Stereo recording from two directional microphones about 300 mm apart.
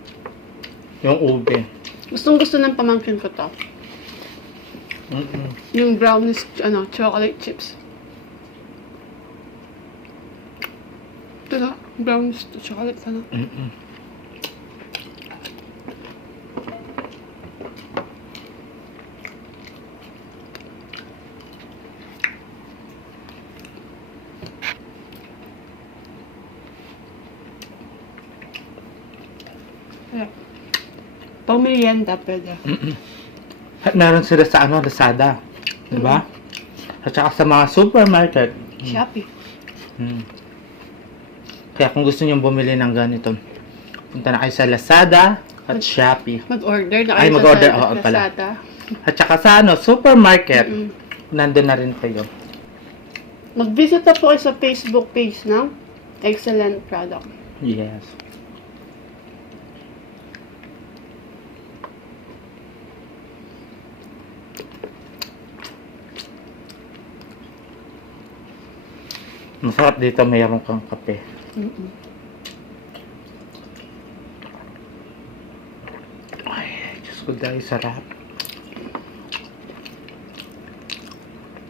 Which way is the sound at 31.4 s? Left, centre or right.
Left.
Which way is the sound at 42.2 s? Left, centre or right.
Left.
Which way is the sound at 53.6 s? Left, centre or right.
Left.